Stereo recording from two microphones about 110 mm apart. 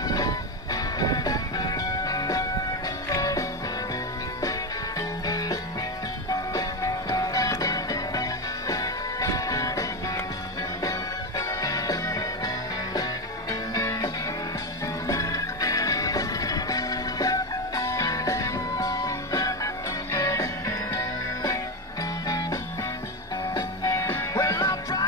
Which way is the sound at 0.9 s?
35° left (ahead or behind).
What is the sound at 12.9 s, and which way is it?
Music, 35° left (ahead or behind).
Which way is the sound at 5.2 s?
35° left (ahead or behind).